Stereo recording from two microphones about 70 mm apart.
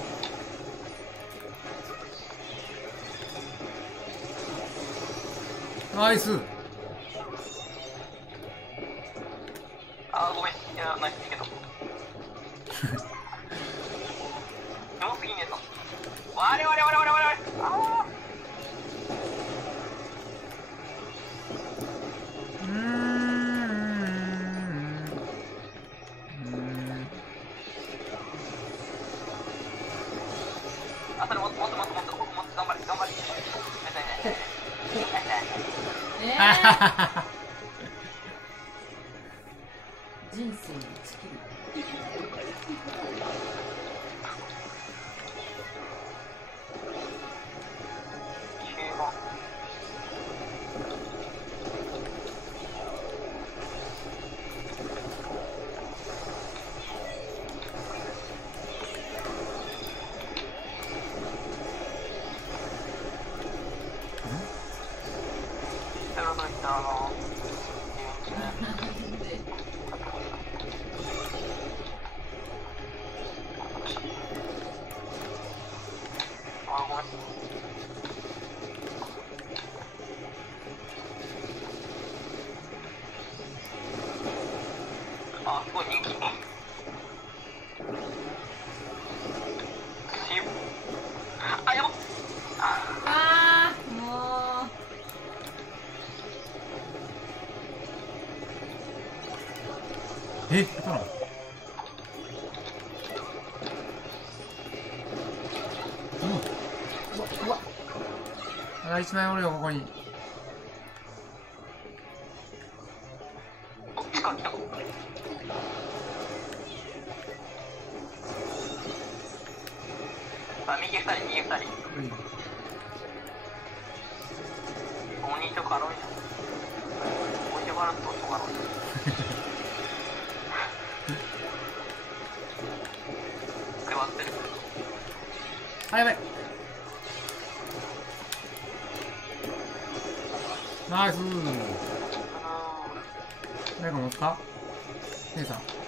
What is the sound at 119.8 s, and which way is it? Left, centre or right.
Vehicle, left.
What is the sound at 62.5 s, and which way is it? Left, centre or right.
Vehicle, left.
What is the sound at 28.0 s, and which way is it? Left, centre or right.
Vehicle, left.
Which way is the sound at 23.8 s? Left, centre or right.
Left.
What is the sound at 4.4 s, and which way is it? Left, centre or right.
Vehicle, left.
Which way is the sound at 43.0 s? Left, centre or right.
Left.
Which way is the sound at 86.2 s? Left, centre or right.
Centre.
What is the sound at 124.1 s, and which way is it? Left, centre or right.
Music, left.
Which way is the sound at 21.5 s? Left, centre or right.
Left.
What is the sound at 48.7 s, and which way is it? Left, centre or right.
Music, centre.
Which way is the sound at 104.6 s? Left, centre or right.
Left.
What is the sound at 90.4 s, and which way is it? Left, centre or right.
Music, left.